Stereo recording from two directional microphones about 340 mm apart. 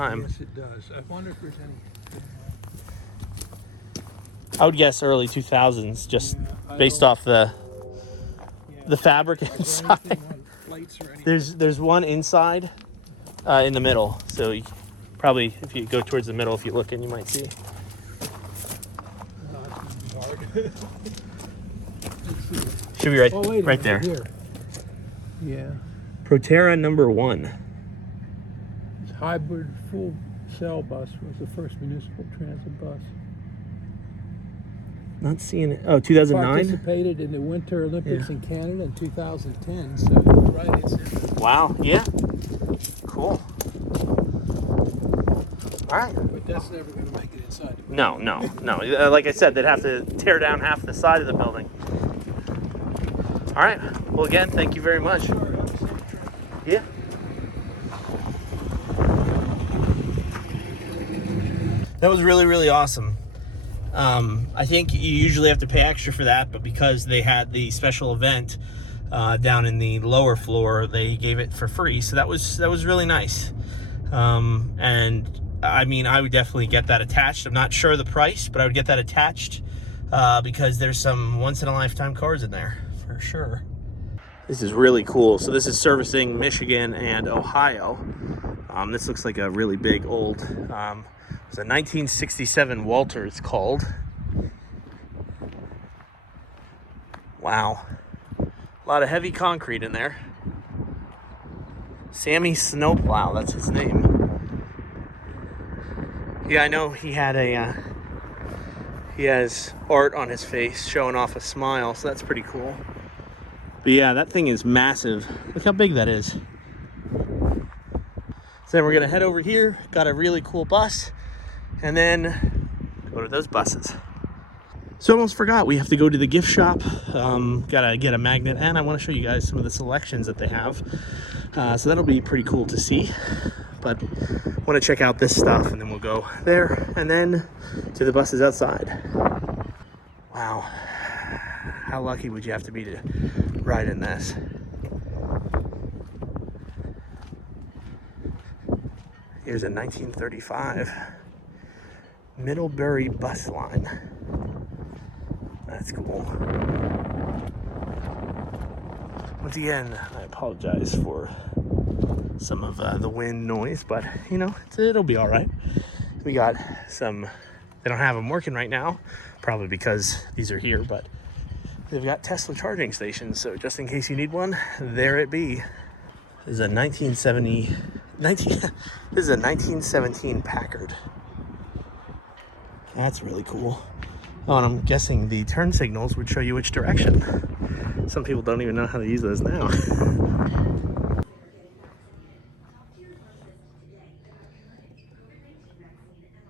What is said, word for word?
Yes, it does. I wonder if there's any. I would guess early two thousands, just yeah, based off the yeah, the fabric inside. There's there's one inside, uh, in the middle. So you, probably if you go towards the middle, if you look in, you might see. Should be right, oh, right there. Here. Yeah. Proterra number one. This hybrid full cell bus was the first municipal transit bus. Not seeing it. Oh, two thousand nine? Participated in the Winter Olympics yeah. in Canada in two thousand ten. So, right, it's in wow, yeah. Cool. All right. But that's never going to make it inside. No, no, no. Uh, like I said, they'd have to tear down half the side of the building. All right. Well, again, thank you very much. Yeah. That was really, really awesome. Um, I think you usually have to pay extra for that, but because they had the special event uh, down in the lower floor, they gave it for free. So that was that was really nice. Um, and I mean, I would definitely get that attached. I'm not sure the price, but I would get that attached uh, because there's some once-in-a-lifetime cars in there for sure. This is really cool. So this is servicing Michigan and Ohio. Um, this looks like a really big old. Um, It's a nineteen sixty-seven Walter, it's called. Wow. A lot of heavy concrete in there. Sammy Snowplow, that's his name. Yeah, I know he had a, uh, he has art on his face showing off a smile, so that's pretty cool. But yeah, that thing is massive. Look how big that is. So then we're gonna head over here. Got a really cool bus. And then go to those buses. So I almost forgot, we have to go to the gift shop. Um, gotta get a magnet, and I want to show you guys some of the selections that they have. Uh, so that'll be pretty cool to see. But I want to check out this stuff, and then we'll go there, and then to the buses outside. Wow, how lucky would you have to be to ride in this? Here's a nineteen thirty-five. Middlebury bus line. That's cool. Once again, I apologize for some of uh, the wind noise, but you know, it's, it'll be all right. We got some, they don't have them working right now, probably because these are here, but they've got Tesla charging stations, so just in case you need one, there it be. This is a nineteen seventy, nineteen, this is a nineteen seventeen Packard. That's really cool. Oh, and I'm guessing the turn signals would show you which direction. Some people don't even know how to use those now.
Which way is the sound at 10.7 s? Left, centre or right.
Left.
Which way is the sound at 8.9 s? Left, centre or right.
Centre.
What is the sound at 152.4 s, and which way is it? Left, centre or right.
Speech, centre.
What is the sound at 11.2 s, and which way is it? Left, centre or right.
Speech, centre.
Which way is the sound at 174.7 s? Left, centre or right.
Centre.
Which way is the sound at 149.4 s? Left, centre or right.
Centre.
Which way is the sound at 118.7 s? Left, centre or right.
Centre.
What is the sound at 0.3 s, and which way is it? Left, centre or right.
Speech, left.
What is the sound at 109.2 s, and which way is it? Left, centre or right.
Speech, centre.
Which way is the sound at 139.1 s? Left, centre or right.
Centre.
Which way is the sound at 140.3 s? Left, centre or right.
Centre.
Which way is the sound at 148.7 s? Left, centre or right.
Left.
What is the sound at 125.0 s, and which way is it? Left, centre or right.
Speech, centre.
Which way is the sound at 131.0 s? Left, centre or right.
Centre.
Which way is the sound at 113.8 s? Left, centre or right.
Centre.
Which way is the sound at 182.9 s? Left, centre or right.
Centre.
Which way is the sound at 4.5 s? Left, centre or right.
Centre.